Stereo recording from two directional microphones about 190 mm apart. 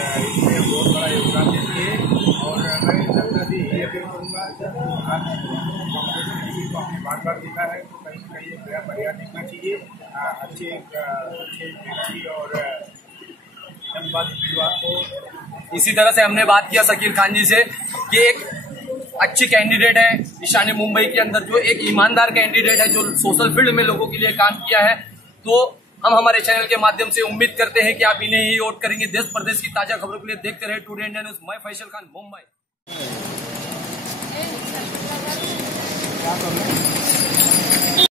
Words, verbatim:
इसमें बहुत बड़ा योगदान देती है। और मैं जनता से यही अपील करूँगा, आज कांग्रेस ने को हमने बार बार देखा है, तो कहीं ना कहीं नया पर्याय देखना चाहिए। अच्छे अच्छे व्यक्ति और धन्यवाद उम्मीदवार को। इसी तरह से हमने बात किया शकील खान जी से कि एक अच्छी कैंडिडेट है ईशान्य मुंबई के अंदर, जो एक ईमानदार कैंडिडेट है, जो सोशल फील्ड में लोगों के लिए काम किया है। तो हम हमारे चैनल के माध्यम से उम्मीद करते हैं कि आप इन्हें ही वोट करेंगे। देश प्रदेश की ताजा खबरों के लिए देखते रहे टुडे इंडिया न्यूज। मैं फैसल खान, मुंबई।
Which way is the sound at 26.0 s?
5° left (ahead or behind).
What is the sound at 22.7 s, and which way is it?
Speech, 20° left (ahead or behind).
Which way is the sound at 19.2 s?
Centre (ahead or behind).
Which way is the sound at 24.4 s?
10° left (ahead or behind).